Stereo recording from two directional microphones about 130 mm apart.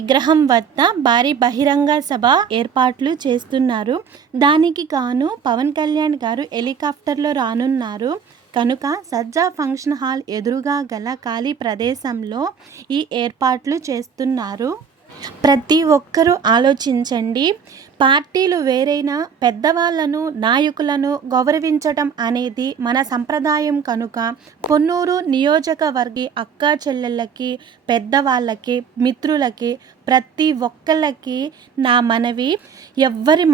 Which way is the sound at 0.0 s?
35° right (ahead or behind).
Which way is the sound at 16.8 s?
30° right (ahead or behind).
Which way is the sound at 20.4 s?
35° right (ahead or behind).